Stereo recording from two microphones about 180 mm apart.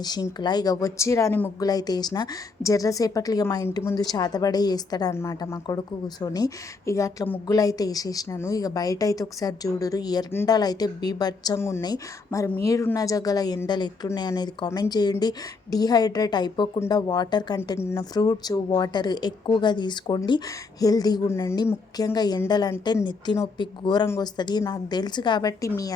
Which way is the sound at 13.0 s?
20° left (ahead or behind).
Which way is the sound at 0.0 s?
20° left (ahead or behind).